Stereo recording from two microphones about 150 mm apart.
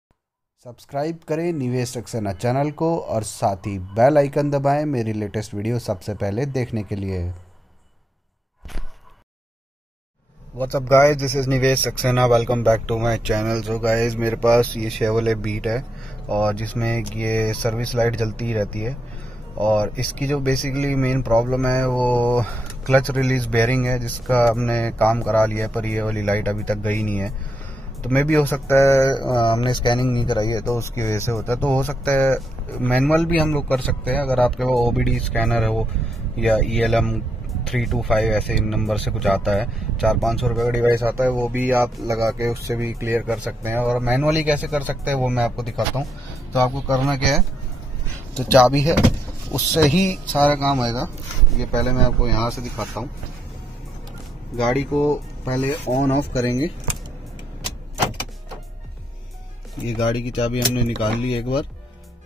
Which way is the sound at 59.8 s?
40° left (ahead or behind).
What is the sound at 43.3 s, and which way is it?
Speech, 5° right (ahead or behind).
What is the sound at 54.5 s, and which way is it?
Speech, 5° left (ahead or behind).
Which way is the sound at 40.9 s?
10° right (ahead or behind).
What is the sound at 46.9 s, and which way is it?
Speech, centre (ahead or behind).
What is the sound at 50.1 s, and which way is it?
Speech, 10° left (ahead or behind).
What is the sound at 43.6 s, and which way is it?
A man's voice, 15° right (ahead or behind).